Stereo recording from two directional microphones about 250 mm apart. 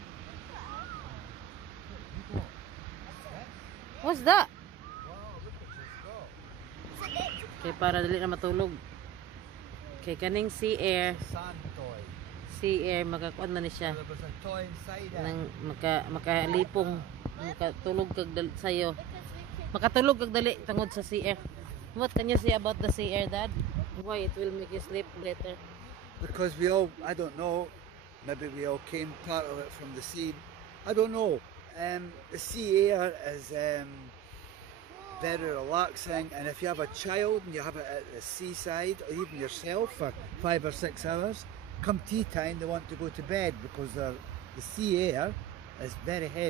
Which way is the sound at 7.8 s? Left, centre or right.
Centre.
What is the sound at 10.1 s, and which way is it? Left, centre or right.
Speech, centre.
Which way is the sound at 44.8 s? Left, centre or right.
Centre.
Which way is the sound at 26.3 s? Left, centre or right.
Centre.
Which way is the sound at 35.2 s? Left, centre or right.
Centre.